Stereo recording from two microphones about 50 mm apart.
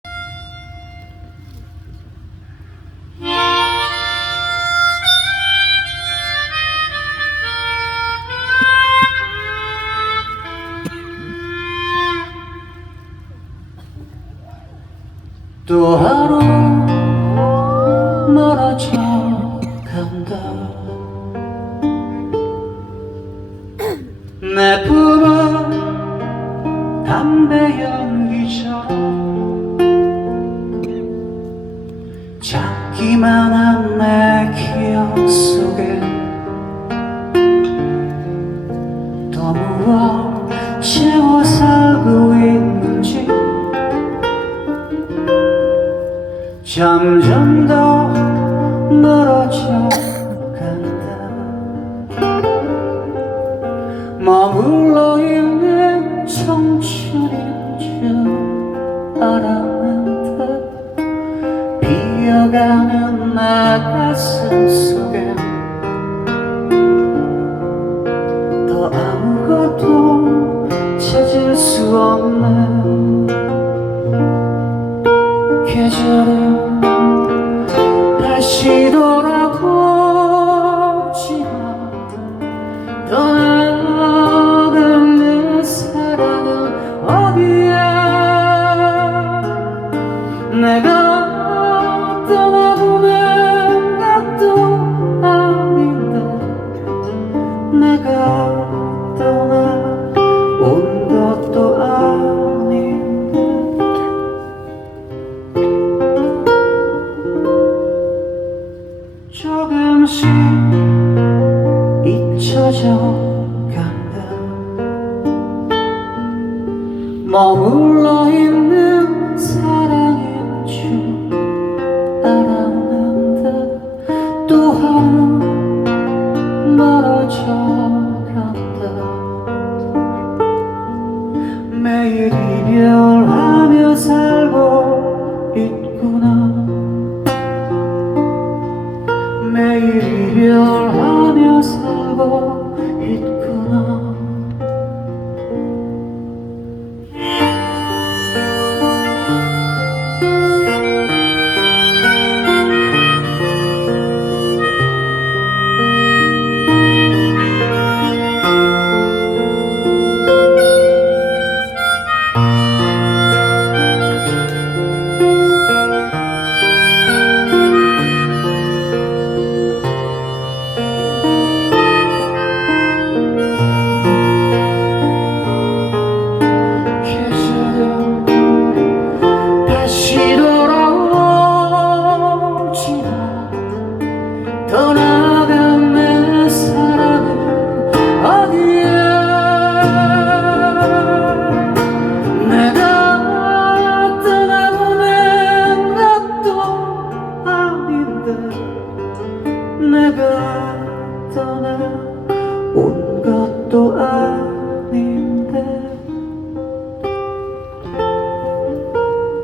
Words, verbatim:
또 하루 멀어져 간다. 내 품은 담배 연기처럼 작기만 한 내 기억 속에 또 무엇 채워 살고 있는지 점점 더 멀어져 간다. 머물러 있는 청춘인 줄 알았는데 비어가는 내 가슴 속에 더 아무것도 찾을 수 없는 계절은 다시 돌아오지만 떠나간 내 사랑은 어디야. 내가 떠나보낸 것도 아닌데 내가 떠나온 것도 아닌데 조금씩 잊혀져 간다. 머물러 있는 사랑인 줄 알았는데 또 하루 멀어져 간다. 매일 이별하며 살고 있구나. 매일 이별하며 살고 있구나. 떠나간 내 사랑은 어디야. 내가 떠나보낸 것도 아닌데 내가 떠나온 것도 아닌데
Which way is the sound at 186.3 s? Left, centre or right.
Left.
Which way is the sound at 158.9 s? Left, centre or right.
Centre.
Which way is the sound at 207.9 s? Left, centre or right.
Left.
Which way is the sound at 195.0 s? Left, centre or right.
Left.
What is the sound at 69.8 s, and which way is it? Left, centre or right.
Music, left.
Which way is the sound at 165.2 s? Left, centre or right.
Left.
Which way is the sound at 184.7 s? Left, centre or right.
Left.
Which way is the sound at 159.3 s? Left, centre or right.
Left.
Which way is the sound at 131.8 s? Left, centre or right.
Left.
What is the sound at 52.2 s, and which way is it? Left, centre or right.
Music, left.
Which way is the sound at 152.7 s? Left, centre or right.
Left.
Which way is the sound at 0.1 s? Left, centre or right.
Left.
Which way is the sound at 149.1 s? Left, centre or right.
Left.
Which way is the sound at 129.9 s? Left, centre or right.
Centre.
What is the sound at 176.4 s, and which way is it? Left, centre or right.
Music, left.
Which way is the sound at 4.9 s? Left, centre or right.
Centre.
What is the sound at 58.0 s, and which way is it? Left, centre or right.
Music, centre.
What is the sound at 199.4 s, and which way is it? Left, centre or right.
Music, left.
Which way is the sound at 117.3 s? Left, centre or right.
Left.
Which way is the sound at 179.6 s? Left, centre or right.
Left.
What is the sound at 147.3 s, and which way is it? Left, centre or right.
Music, left.